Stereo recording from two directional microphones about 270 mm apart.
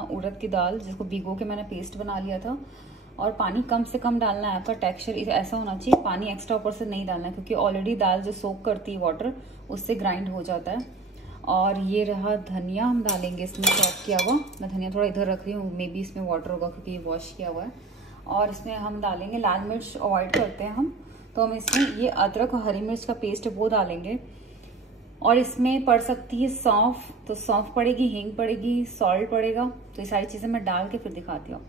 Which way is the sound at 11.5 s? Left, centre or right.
Left.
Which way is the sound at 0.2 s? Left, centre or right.
Centre.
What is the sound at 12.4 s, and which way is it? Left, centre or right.
Cutlery, centre.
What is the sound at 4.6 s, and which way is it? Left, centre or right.
Cutlery, centre.